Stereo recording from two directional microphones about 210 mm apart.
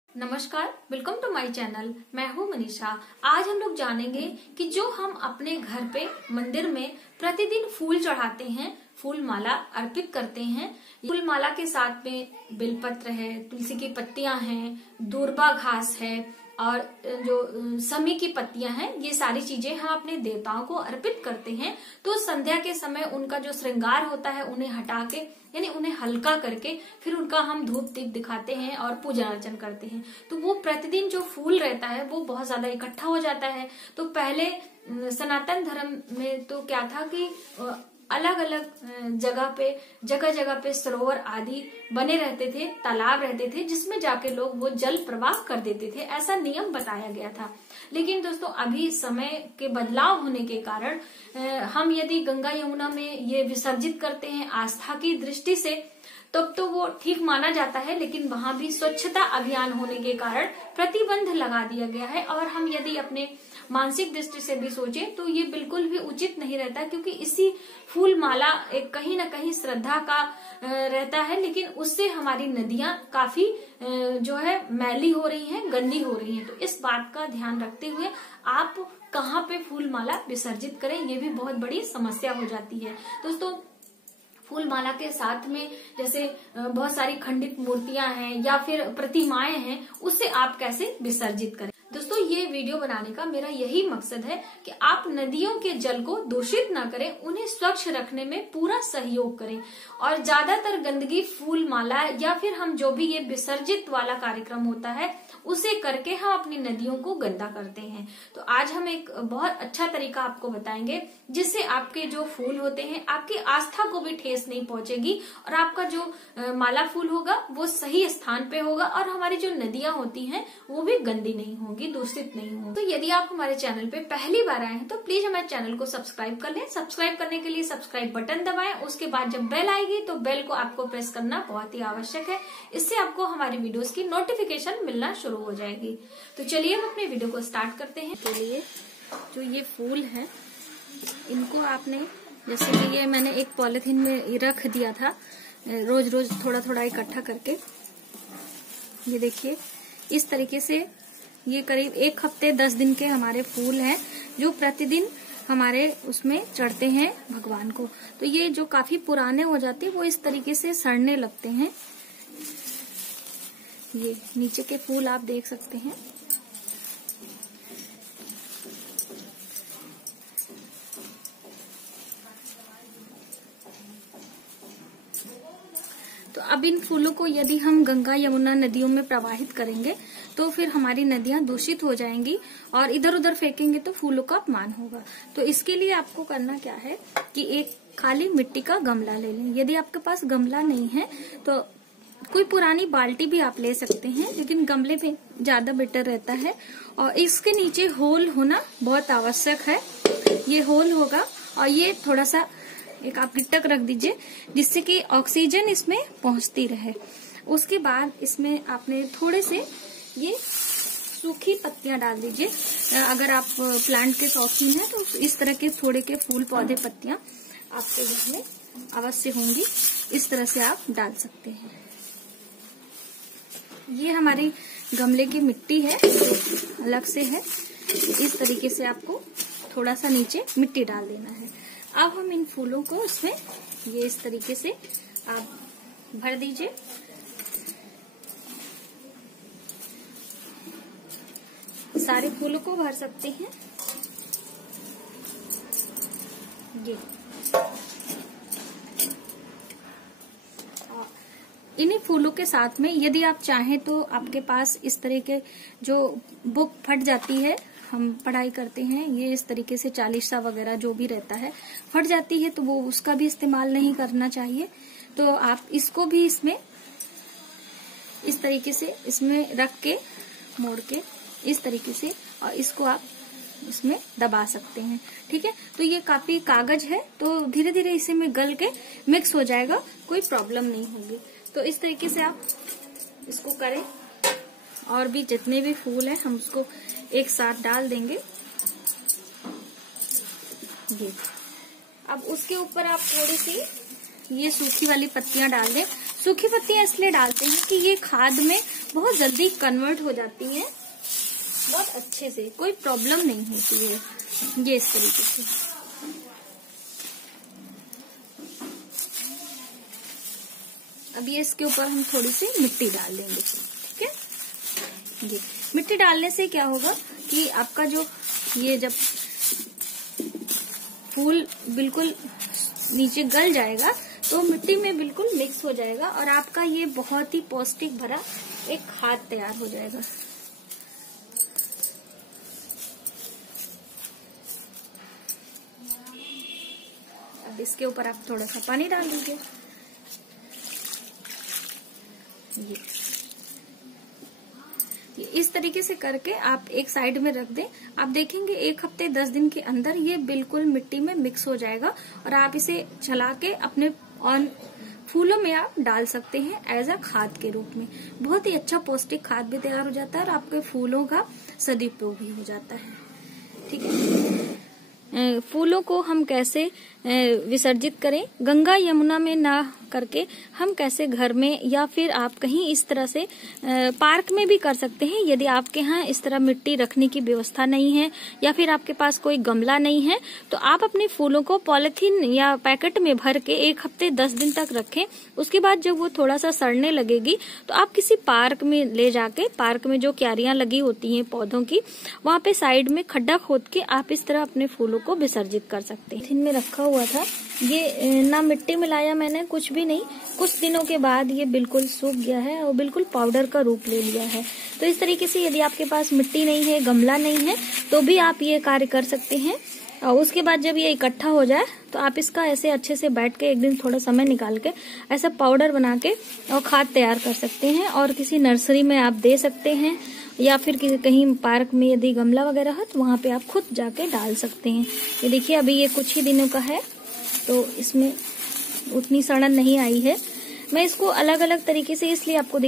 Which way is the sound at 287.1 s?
50° right (ahead or behind).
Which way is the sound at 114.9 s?
Centre (ahead or behind).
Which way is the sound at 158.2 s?
50° right (ahead or behind).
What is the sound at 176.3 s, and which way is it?
A woman's voice, 55° right (ahead or behind).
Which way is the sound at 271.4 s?
50° right (ahead or behind).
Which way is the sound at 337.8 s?
55° right (ahead or behind).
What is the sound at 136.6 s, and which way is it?
A woman's voice, centre (ahead or behind).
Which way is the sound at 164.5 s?
50° right (ahead or behind).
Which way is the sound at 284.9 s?
55° right (ahead or behind).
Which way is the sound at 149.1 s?
50° right (ahead or behind).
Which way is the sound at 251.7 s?
55° right (ahead or behind).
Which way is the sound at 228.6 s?
50° right (ahead or behind).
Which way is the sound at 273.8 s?
50° right (ahead or behind).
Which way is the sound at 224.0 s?
50° right (ahead or behind).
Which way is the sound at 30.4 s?
Centre (ahead or behind).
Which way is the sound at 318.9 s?
Centre (ahead or behind).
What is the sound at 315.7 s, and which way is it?
Speech, 40° right (ahead or behind).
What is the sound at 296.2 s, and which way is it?
Speech, 45° right (ahead or behind).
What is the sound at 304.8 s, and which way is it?
Speech, 10° left (ahead or behind).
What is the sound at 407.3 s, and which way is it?
A woman's voice, 5° right (ahead or behind).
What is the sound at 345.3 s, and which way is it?
A woman's voice, 50° right (ahead or behind).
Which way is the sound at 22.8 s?
Centre (ahead or behind).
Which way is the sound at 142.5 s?
55° right (ahead or behind).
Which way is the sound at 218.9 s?
50° right (ahead or behind).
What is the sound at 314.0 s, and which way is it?
Speech, 45° right (ahead or behind).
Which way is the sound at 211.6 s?
50° right (ahead or behind).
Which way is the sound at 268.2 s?
50° right (ahead or behind).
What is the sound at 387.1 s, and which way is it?
A woman's voice, 5° right (ahead or behind).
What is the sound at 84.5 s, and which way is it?
A woman's voice, 5° left (ahead or behind).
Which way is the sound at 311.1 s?
50° right (ahead or behind).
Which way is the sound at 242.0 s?
45° right (ahead or behind).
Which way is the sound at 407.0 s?
5° left (ahead or behind).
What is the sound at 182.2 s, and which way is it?
Speech, 50° right (ahead or behind).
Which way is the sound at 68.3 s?
5° left (ahead or behind).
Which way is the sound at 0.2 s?
Centre (ahead or behind).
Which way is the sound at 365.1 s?
5° right (ahead or behind).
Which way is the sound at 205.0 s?
45° right (ahead or behind).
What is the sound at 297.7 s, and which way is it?
Speech, 40° right (ahead or behind).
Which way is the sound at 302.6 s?
50° right (ahead or behind).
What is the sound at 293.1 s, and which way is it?
Speech, 40° right (ahead or behind).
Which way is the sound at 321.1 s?
45° right (ahead or behind).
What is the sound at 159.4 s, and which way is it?
A woman's voice, 55° right (ahead or behind).